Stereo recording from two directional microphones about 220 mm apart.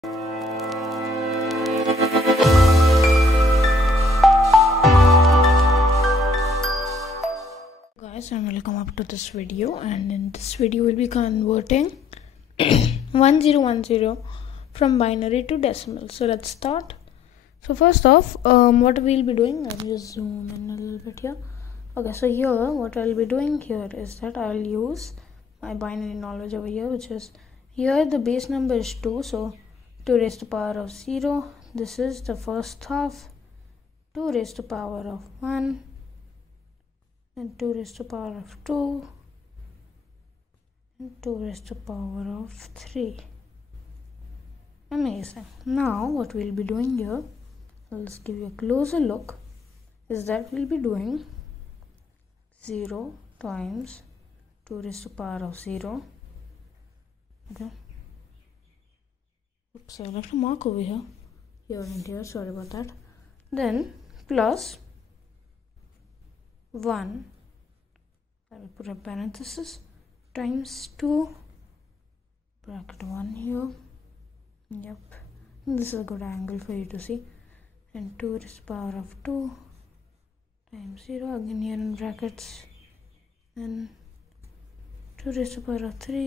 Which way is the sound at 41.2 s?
Centre (ahead or behind).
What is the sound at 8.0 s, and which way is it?
A woman's voice, 30° left (ahead or behind).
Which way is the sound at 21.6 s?
10° left (ahead or behind).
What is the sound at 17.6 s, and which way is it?
A woman's voice, 55° left (ahead or behind).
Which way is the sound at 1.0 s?
15° right (ahead or behind).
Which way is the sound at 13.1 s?
25° left (ahead or behind).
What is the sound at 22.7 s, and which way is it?
A woman's voice, centre (ahead or behind).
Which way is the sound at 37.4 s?
Centre (ahead or behind).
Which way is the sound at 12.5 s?
25° left (ahead or behind).